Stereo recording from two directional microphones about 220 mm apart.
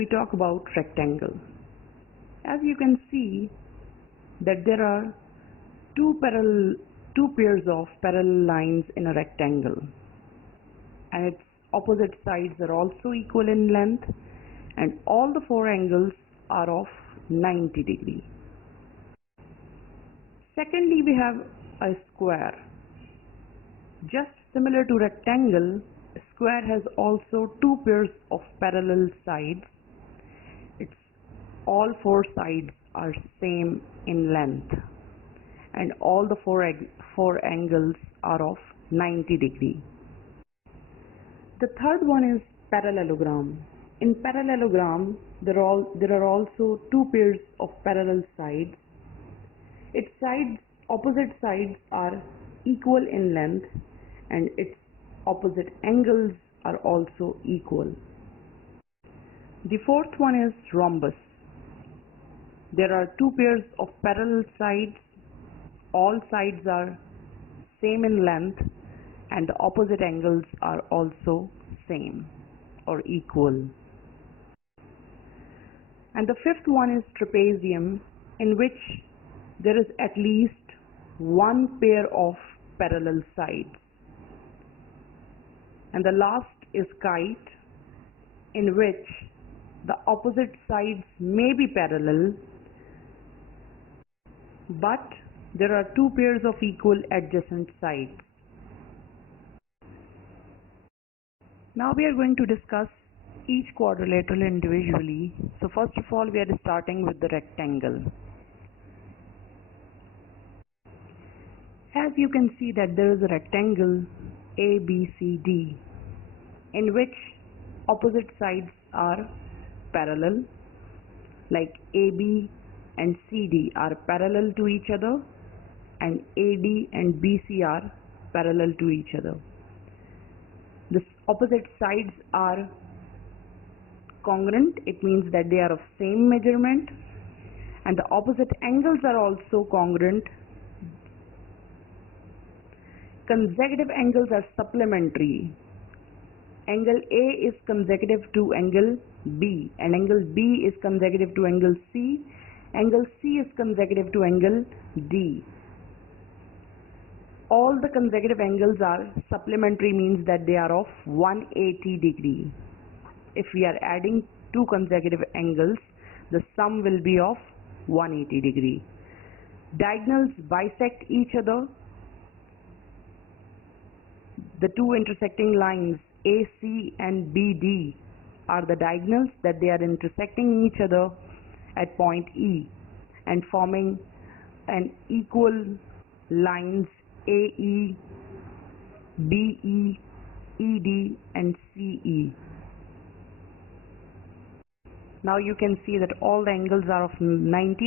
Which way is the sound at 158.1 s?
40° left (ahead or behind).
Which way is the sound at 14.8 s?
35° left (ahead or behind).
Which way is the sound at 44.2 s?
30° left (ahead or behind).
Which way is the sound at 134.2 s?
40° left (ahead or behind).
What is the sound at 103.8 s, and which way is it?
A man's voice, 45° left (ahead or behind).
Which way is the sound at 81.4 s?
35° left (ahead or behind).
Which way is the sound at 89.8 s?
40° left (ahead or behind).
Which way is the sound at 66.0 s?
40° left (ahead or behind).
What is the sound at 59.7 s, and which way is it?
A woman's voice, 35° left (ahead or behind).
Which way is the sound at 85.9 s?
40° left (ahead or behind).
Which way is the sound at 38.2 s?
45° left (ahead or behind).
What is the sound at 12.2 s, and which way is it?
Speech, 40° left (ahead or behind).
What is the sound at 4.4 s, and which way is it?
Speech, 35° left (ahead or behind).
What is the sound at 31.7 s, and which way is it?
A woman's voice, 40° left (ahead or behind).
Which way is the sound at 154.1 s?
35° left (ahead or behind).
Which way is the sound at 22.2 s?
40° left (ahead or behind).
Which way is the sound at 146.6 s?
45° left (ahead or behind).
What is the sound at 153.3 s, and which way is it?
A woman's voice, 35° left (ahead or behind).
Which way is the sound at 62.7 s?
35° left (ahead or behind).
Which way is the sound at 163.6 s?
45° left (ahead or behind).